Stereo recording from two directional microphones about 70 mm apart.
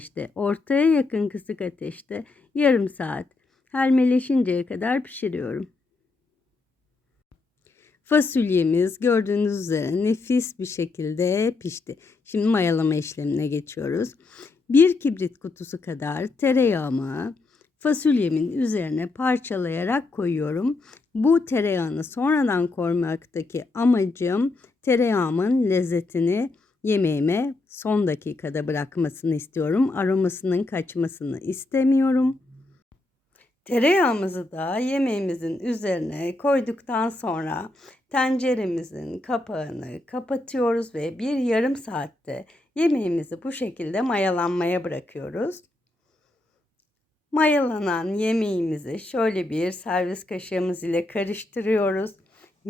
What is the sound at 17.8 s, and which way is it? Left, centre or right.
A woman's voice, left.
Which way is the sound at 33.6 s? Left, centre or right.
Left.